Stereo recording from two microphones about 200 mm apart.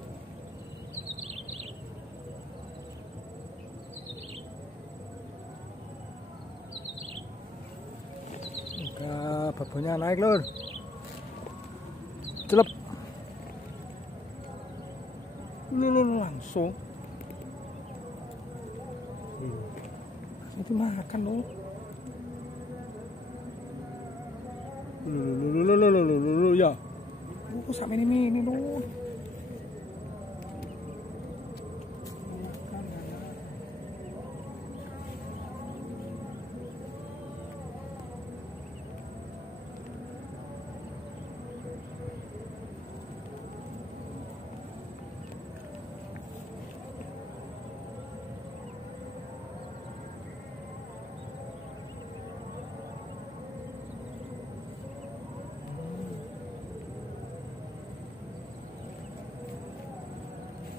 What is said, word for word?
Babonnya naik lur, celep. Ini lur langsung. Hmm. Itu makan lur. Lulu lulu lulu lulu lulu ya. Oh sampai ini ini lur.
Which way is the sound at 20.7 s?
30° left (ahead or behind).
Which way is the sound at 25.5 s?
40° left (ahead or behind).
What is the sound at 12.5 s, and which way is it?
Speech, 15° left (ahead or behind).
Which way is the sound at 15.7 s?
40° left (ahead or behind).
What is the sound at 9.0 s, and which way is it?
Bird, 20° left (ahead or behind).